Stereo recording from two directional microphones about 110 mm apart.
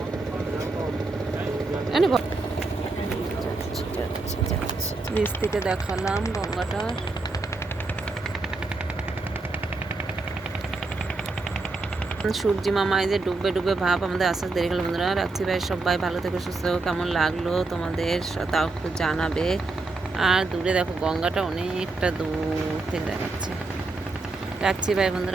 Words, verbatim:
নিচ থেকে দেখালাম গঙ্গাটা। সূর্যি মামা এই যে ডুবে ডুবে ভাব আমাদের আস্তে আস্তে দেরি গেল। বন্ধুরা রাখছি ভাই, সবাই ভালো থেকে সুস্থ থাকো। কেমন লাগলো তোমাদের তাও একটু জানাবে। আর দূরে দেখো গঙ্গাটা অনেকটা দূর থেকে দেখাচ্ছে। রাখছি ভাই বন্ধুরা।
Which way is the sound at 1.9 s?
Centre (ahead or behind).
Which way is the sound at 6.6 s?
5° left (ahead or behind).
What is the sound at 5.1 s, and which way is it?
Speech, 20° left (ahead or behind).